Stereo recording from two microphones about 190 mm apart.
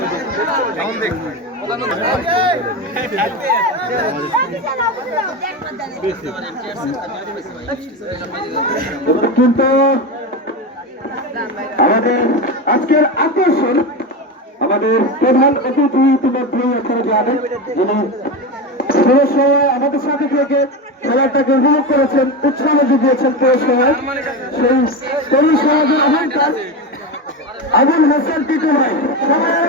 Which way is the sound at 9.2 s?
55° left (ahead or behind).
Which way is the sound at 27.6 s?
55° left (ahead or behind).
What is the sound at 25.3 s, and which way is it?
A man's voice, 50° left (ahead or behind).